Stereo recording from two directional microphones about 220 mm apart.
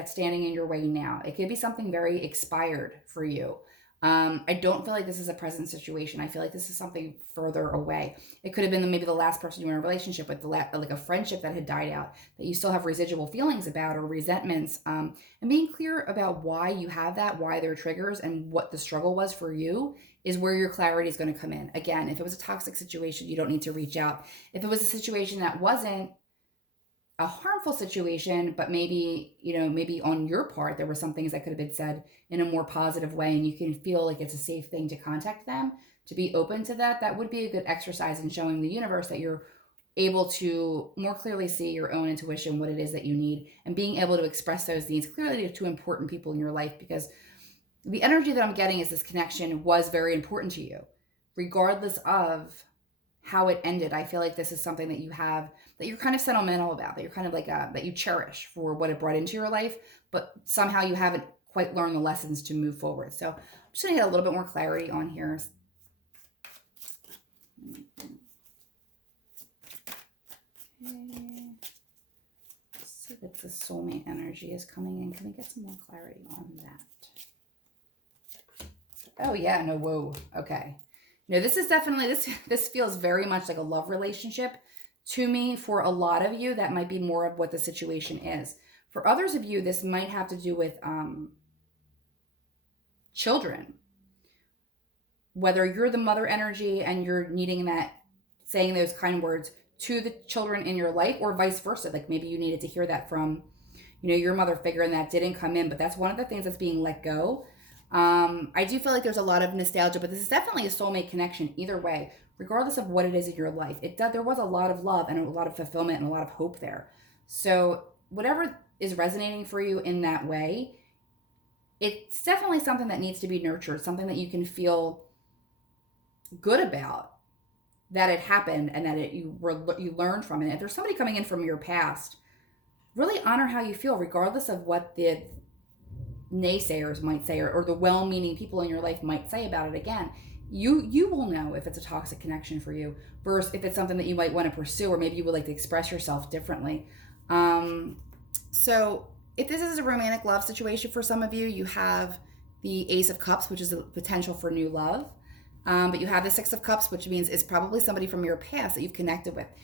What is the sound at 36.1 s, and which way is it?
Speech, 45° right (ahead or behind).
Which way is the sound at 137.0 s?
50° right (ahead or behind).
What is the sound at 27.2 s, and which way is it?
Speech, 45° right (ahead or behind).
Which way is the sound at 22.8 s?
50° right (ahead or behind).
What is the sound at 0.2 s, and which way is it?
Speech, 45° right (ahead or behind).